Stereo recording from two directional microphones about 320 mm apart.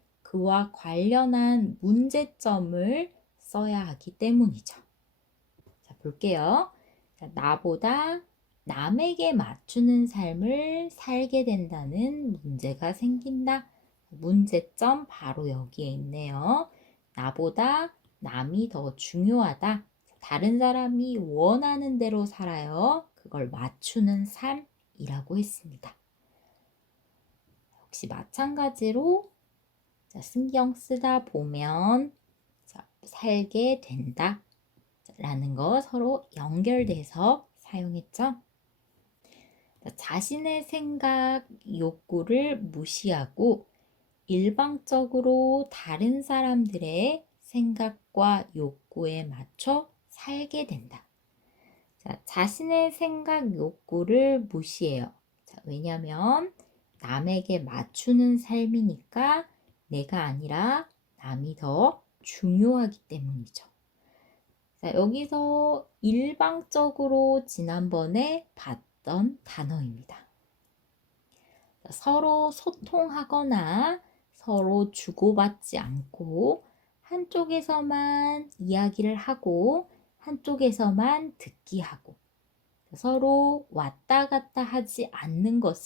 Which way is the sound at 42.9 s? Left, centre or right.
Left.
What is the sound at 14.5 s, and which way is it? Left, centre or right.
Speech, left.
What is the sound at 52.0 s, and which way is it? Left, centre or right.
Speech, left.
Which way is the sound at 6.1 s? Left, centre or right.
Left.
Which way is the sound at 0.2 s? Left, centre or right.
Left.